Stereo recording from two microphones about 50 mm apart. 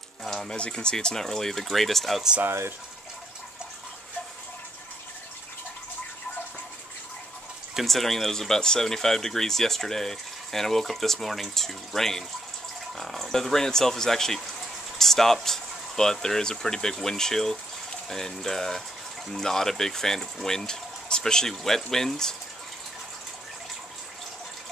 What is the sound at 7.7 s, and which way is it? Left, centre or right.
Speech, centre.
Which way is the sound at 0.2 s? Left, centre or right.
Centre.